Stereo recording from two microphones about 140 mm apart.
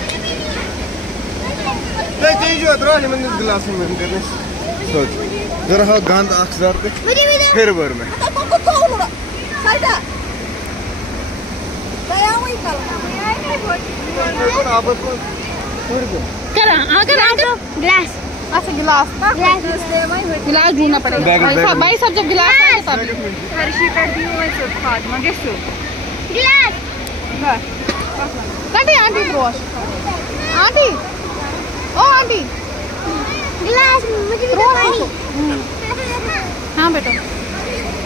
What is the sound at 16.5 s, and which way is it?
Speech, 50° right (ahead or behind).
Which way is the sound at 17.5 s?
5° right (ahead or behind).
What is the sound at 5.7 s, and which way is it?
Speech, 90° right.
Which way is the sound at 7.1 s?
60° left (ahead or behind).